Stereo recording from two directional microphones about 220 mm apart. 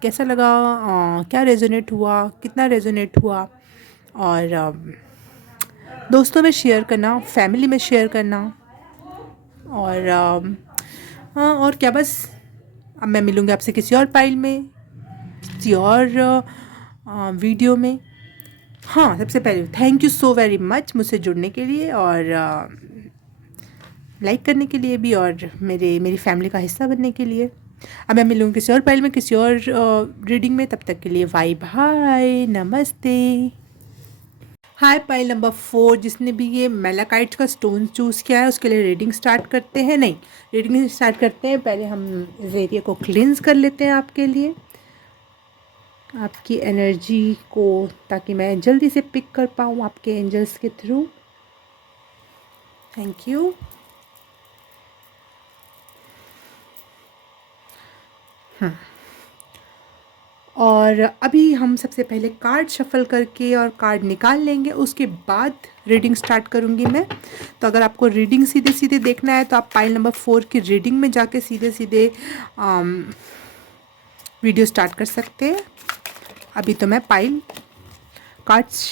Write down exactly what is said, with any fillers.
कैसा लगा, आ, क्या रेजोनेट हुआ, कितना रेजोनेट हुआ, और आ, दोस्तों में शेयर करना, फैमिली में शेयर करना, और हाँ और क्या, बस अब मैं मिलूँगी आपसे किसी और फाइल में, किसी और आ, वीडियो में। हाँ सबसे पहले thank you so very much मुझसे जुड़ने के लिए और आ, लाइक करने के लिए भी, और मेरे मेरी फैमिली का हिस्सा बनने के लिए। अब मैं मिलूँगी किसी और फाइल में, किसी और रीडिंग में। तब तक के लिए बाय बाय, नमस्ते। हाय पाइल नंबर फोर, जिसने भी ये मेलाकाइट का स्टोन चूज़ किया है उसके लिए रीडिंग स्टार्ट करते हैं। नहीं रीडिंग स्टार्ट करते हैं, पहले हम इस एरिया को क्लींस कर लेते हैं आपके लिए, आपकी एनर्जी को, ताकि मैं जल्दी से पिक कर पाऊँ आपके एंजल्स के थ्रू। Thank you. हाँ और अभी हम सबसे पहले कार्ड शफल करके और कार्ड निकाल लेंगे, उसके बाद रीडिंग स्टार्ट करूँगी मैं। तो अगर आपको रीडिंग सीधे सीधे देखना है तो आप पाइल नंबर फोर की रीडिंग में जाके सीधे सीधे आम, वीडियो स्टार्ट कर सकते हैं। अभी तो मैं पाइल कार्ड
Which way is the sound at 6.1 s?
55° right (ahead or behind).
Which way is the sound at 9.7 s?
45° right (ahead or behind).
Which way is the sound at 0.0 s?
55° right (ahead or behind).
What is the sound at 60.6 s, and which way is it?
Speech, 35° right (ahead or behind).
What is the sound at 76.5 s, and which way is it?
Speech, 55° right (ahead or behind).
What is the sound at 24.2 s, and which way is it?
A woman's voice, 50° right (ahead or behind).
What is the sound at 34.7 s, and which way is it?
A woman's voice, 45° right (ahead or behind).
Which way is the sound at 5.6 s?
55° right (ahead or behind).